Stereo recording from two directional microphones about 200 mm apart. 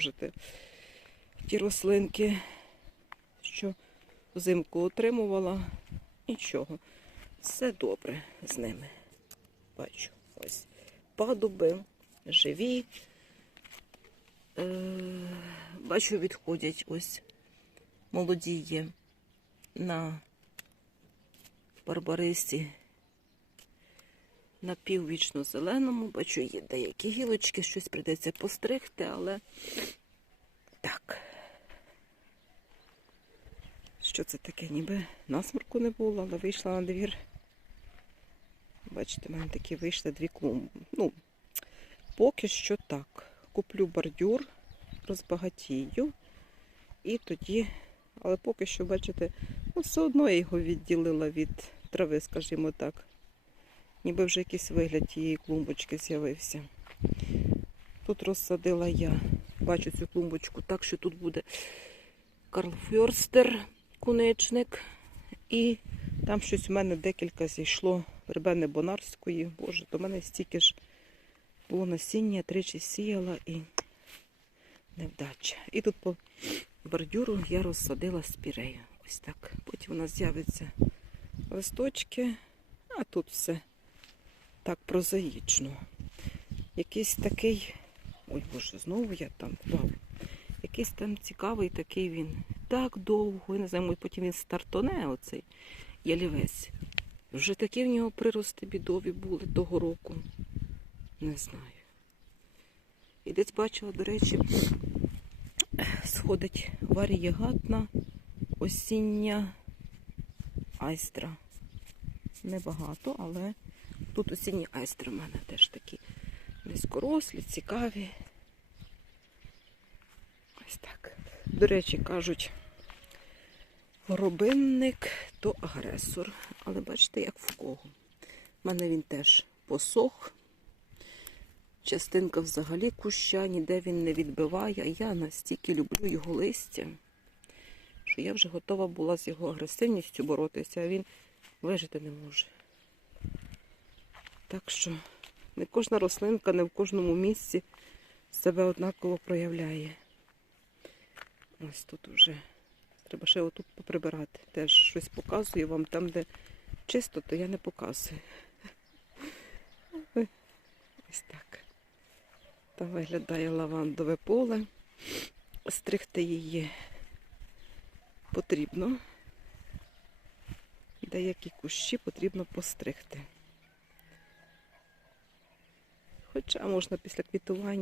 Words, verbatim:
ті рослинки, що взимку отримувала. Нічого, все добре з ними. Бачу, ось падуби, живі. Е, бачу, відходять ось молодіє на барбарисі, на піввічно-зеленому. Бачу, є деякі гілочки, щось прийдеться постригти, але так. Що це таке? Ніби насморку не було, але вийшла на двір. Бачите, в мене такі вийшли дві клумби. Ну, поки що так. Куплю бордюр, розбагатію. І тоді, але поки що, бачите, ну, все одно я його відділила від трави, скажімо так. Ніби вже якийсь вигляд тієї клумбочки з'явився. Тут розсадила я, бачу цю клумбочку так, що тут буде Карлфьорстер, куничник. І там щось у мене декілька зійшло вербени бонарської. Боже, до мене стільки ж було насіння, тричі сіяла і невдача. І тут по бордюру я розсадила спірею. Ось так. Потім у нас з'являться листочки, а тут все так прозаїчно. Якийсь такий, ой, боже, знову я там, вау. Якийсь там цікавий такий він. Так довго, я не знаю, потім він стартоне, оцей ялівець. Вже такі в нього прирости бідові були того року. Не знаю. І десь бачила, до речі, сходить варієгатна осіння айстра. Небагато, але тут осінні айстри в мене теж такі низькорослі, цікаві. Ось так. До речі, кажуть, горобинник то агресор. Але бачите, як в кого. У мене він теж посох. Частинка взагалі куща, ніде він не відбиває. А я настільки люблю його листя, що я вже готова була з його агресивністю боротися, а він вижити не може. Так що не кожна рослинка, не в кожному місці себе однаково проявляє. Ось тут вже треба ще отут поприбирати. Теж щось показую вам. Там, де чисто, то я не показую. Ось так. Там виглядає лавандове поле. Стригти її потрібно. Деякі кущі потрібно постригти. Хоча можна після квітування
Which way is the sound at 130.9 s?
20° right (ahead or behind).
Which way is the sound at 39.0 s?
Centre (ahead or behind).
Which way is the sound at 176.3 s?
Centre (ahead or behind).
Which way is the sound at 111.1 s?
10° right (ahead or behind).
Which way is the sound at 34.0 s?
10° right (ahead or behind).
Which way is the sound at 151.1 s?
10° left (ahead or behind).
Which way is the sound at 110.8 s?
10° right (ahead or behind).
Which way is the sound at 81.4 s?
Centre (ahead or behind).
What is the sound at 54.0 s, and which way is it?
Speech, centre (ahead or behind).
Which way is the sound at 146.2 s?
5° right (ahead or behind).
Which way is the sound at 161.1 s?
Centre (ahead or behind).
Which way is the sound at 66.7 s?
Centre (ahead or behind).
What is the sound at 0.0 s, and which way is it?
Speech, centre (ahead or behind).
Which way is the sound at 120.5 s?
5° left (ahead or behind).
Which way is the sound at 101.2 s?
10° right (ahead or behind).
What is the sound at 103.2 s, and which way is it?
Speech, 5° right (ahead or behind).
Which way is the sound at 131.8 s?
20° right (ahead or behind).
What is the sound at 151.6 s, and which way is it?
Speech, 5° right (ahead or behind).